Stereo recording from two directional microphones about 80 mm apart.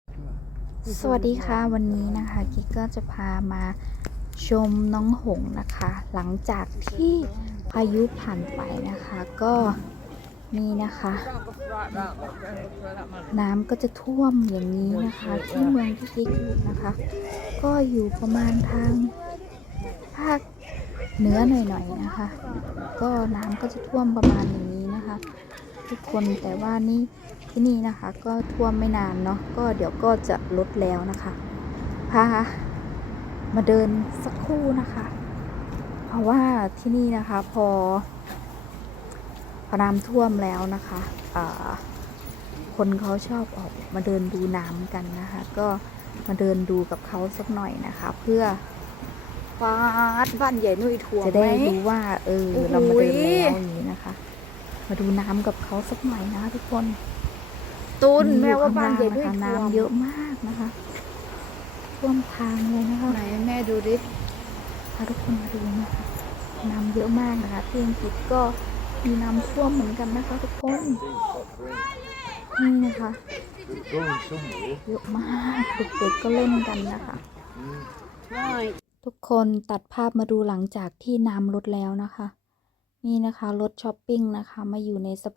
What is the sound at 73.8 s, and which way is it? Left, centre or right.
Speech, centre.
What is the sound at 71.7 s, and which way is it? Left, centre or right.
Children playing, centre.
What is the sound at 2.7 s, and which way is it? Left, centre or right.
A woman's voice, left.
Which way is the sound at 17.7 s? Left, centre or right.
Left.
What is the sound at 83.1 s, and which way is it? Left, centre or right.
Speech, left.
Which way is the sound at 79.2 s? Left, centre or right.
Left.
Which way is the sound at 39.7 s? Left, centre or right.
Centre.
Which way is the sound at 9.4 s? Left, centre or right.
Left.